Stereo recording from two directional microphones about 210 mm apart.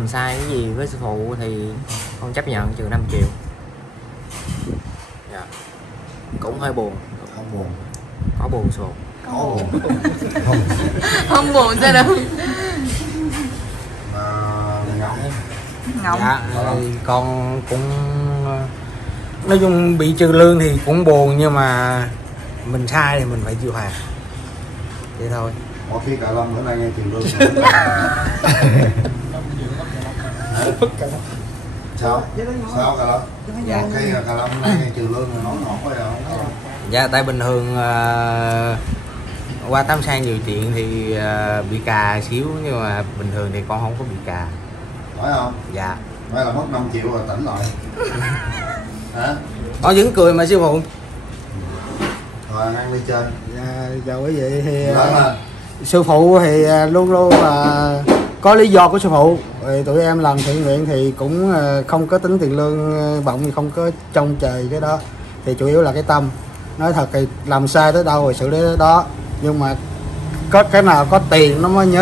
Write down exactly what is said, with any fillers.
sai cái gì với sư phụ thì con chấp nhận trừ năm triệu. Dạ. Cũng hơi buồn. Không buồn. Có buồn sư phụ. Có buồn. Không, không buồn sao được. Ngọng. Ngọng. Dạ, con cũng nói chung bị trừ lương thì cũng buồn, nhưng mà mình sai thì mình phải chịu phạt. Vậy thôi. Có khi cả Long bữa nay nghe trừ lương. Sao? Sao cả Long? Dạ. Khi cả Long nghe trừ lương rồi nói ngọt quá rồi. Dạ, tại bình thường uh, qua Tám Sang nhiều chuyện thì uh, bị cà xíu, nhưng mà bình thường thì con không có bị cà. Phải không? Dạ. Vậy là mất năm triệu rồi tỉnh lại. Hả? Con vẫn cười mà sư phụ. Rồi ăn đi chơi. Dạ, chào quý vị thì uh, sư phụ thì uh, luôn luôn là uh, có lý do của sư phụ. Thì tụi em làm thiện nguyện thì cũng uh, không có tính tiền lương bọng, không có trông chờ cái đó. Thì chủ yếu là cái tâm. Nói thật thì làm sai tới đâu rồi xử lý tới đó, nhưng mà có cái nào có tiền nó mới nhớ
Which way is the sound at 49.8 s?
Centre (ahead or behind).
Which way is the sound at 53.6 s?
Centre (ahead or behind).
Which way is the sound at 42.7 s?
Centre (ahead or behind).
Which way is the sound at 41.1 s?
Centre (ahead or behind).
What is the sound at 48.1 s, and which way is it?
Speech, 5° left (ahead or behind).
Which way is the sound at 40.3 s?
55° left (ahead or behind).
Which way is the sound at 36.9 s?
Centre (ahead or behind).